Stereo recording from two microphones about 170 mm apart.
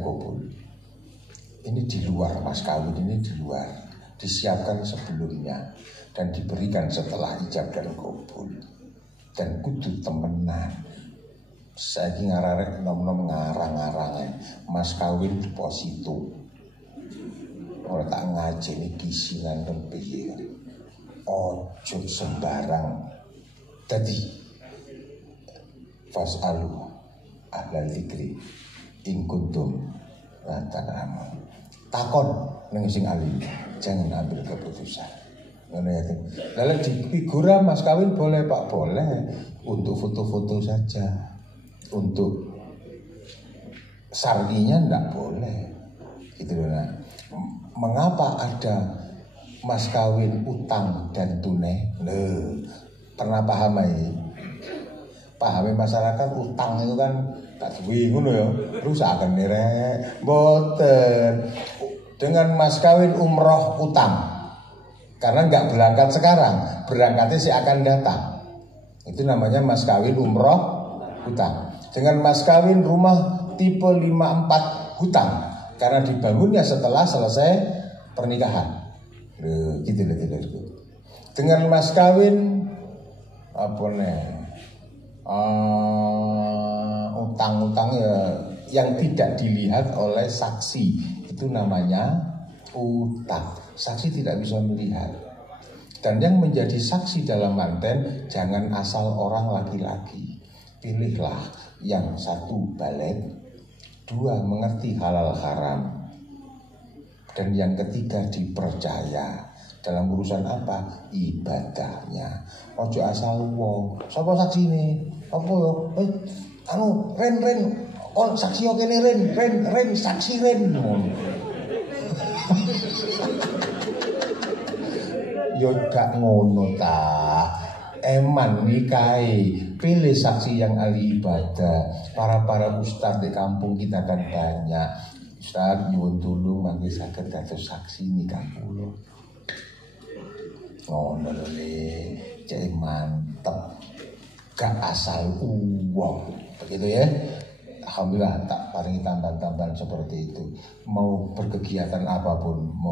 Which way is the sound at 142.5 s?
25° right (ahead or behind).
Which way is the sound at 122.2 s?
25° right (ahead or behind).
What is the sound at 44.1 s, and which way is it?
A man's voice, 25° right (ahead or behind).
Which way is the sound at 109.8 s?
25° right (ahead or behind).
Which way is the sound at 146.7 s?
25° right (ahead or behind).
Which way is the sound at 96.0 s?
25° right (ahead or behind).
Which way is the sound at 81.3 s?
25° right (ahead or behind).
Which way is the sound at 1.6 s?
25° right (ahead or behind).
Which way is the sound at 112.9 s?
25° right (ahead or behind).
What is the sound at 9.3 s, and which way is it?
A man's voice, 25° right (ahead or behind).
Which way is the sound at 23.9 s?
25° right (ahead or behind).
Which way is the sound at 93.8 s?
25° right (ahead or behind).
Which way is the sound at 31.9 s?
25° right (ahead or behind).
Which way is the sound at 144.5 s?
25° right (ahead or behind).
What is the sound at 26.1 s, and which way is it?
A man's voice, 25° right (ahead or behind).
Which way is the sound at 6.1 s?
25° right (ahead or behind).